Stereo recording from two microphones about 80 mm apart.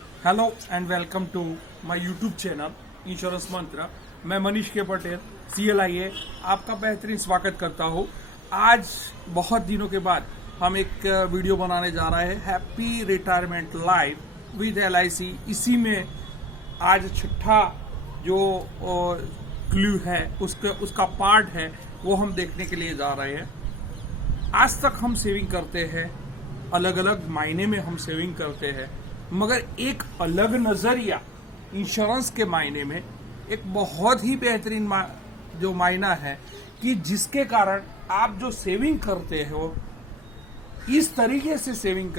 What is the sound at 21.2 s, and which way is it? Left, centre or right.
A man's voice, right.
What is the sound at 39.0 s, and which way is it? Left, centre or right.
A man's voice, right.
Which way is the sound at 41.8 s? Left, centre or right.
Right.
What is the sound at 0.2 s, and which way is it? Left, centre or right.
A man's voice, right.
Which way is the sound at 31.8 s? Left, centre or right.
Right.